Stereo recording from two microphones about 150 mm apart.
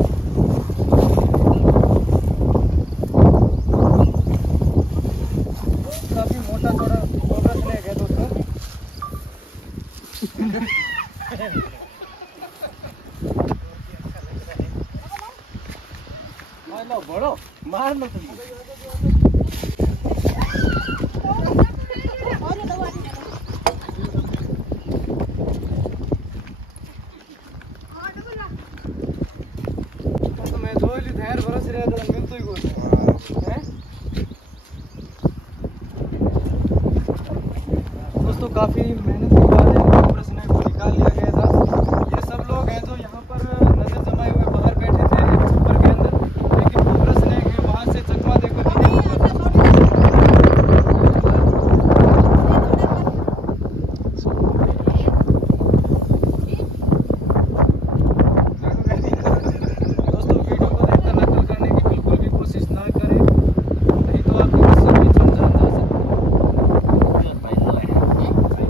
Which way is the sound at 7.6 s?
Centre (ahead or behind).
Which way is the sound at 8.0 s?
15° right (ahead or behind).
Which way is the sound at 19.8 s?
15° right (ahead or behind).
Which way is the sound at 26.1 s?
25° left (ahead or behind).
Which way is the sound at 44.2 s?
5° right (ahead or behind).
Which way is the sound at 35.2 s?
30° left (ahead or behind).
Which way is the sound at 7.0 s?
15° right (ahead or behind).